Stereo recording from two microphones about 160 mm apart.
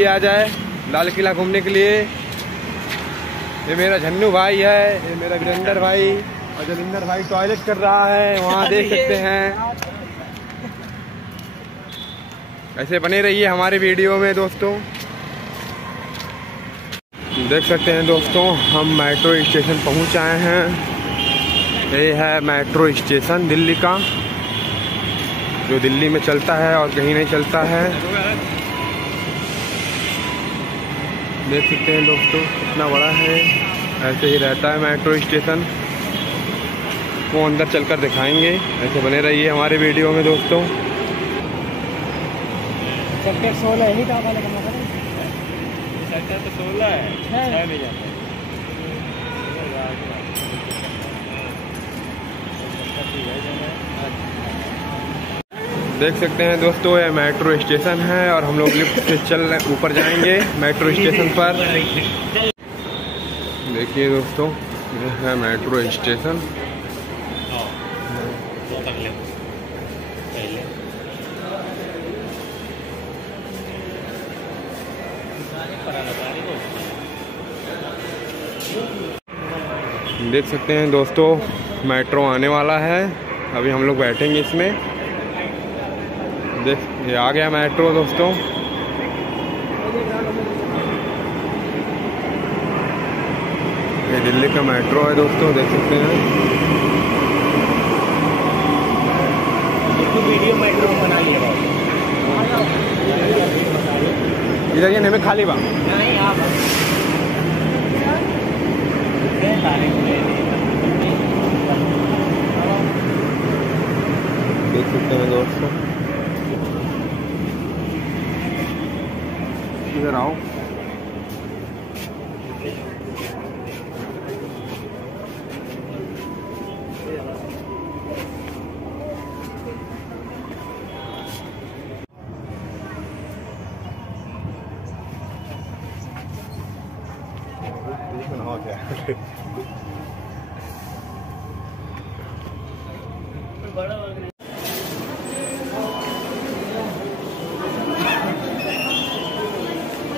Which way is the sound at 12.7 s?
5° left (ahead or behind).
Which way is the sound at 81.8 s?
Centre (ahead or behind).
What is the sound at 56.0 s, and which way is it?
Speech, 10° left (ahead or behind).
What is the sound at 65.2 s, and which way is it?
Speech, 15° left (ahead or behind).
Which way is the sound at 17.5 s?
10° left (ahead or behind).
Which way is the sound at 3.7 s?
10° right (ahead or behind).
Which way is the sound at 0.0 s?
10° right (ahead or behind).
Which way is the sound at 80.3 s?
15° left (ahead or behind).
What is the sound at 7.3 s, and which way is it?
Speech, 15° right (ahead or behind).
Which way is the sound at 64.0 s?
20° left (ahead or behind).